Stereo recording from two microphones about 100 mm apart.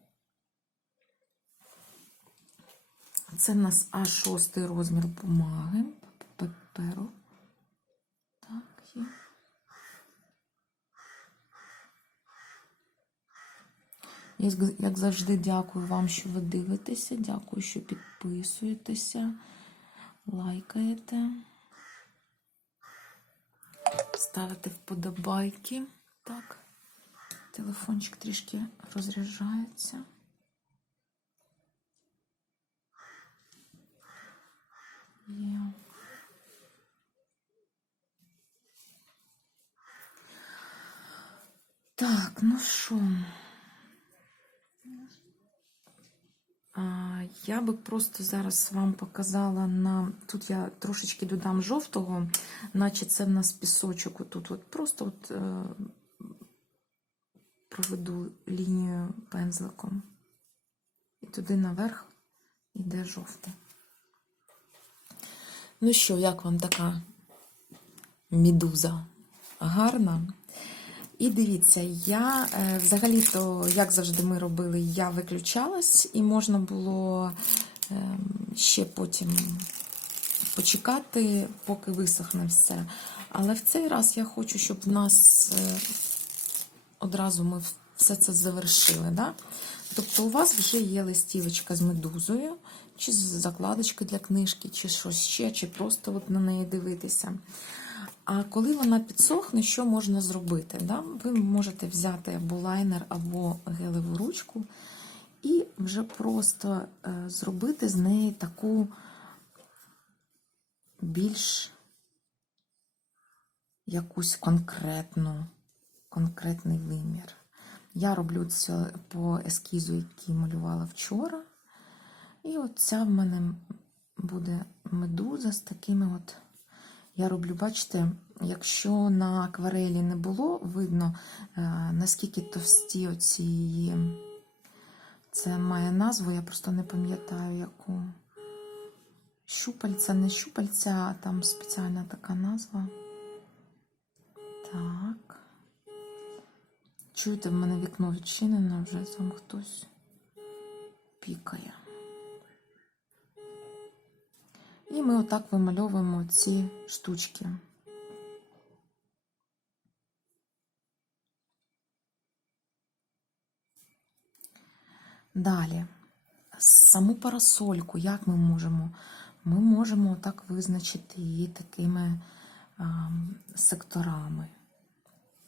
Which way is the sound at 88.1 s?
60° left (ahead or behind).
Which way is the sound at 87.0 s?
60° left (ahead or behind).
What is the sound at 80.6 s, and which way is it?
Speech, 75° left (ahead or behind).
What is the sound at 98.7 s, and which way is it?
Speech, 45° left (ahead or behind).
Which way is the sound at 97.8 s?
35° left (ahead or behind).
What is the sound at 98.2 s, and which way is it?
Speech, 55° left (ahead or behind).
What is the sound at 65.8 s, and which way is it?
Speech, 50° left (ahead or behind).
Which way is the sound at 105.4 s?
40° left (ahead or behind).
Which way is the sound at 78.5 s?
80° left.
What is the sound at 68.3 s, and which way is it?
Speech, 55° left (ahead or behind).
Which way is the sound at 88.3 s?
40° left (ahead or behind).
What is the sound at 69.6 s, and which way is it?
Speech, 65° left (ahead or behind).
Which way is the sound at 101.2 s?
70° left (ahead or behind).